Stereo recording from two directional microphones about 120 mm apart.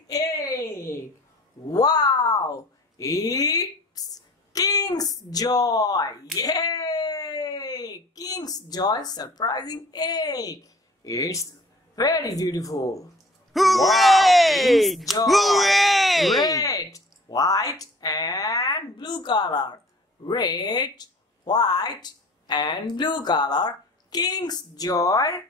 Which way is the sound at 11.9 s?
30° left (ahead or behind).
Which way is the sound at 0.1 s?
25° left (ahead or behind).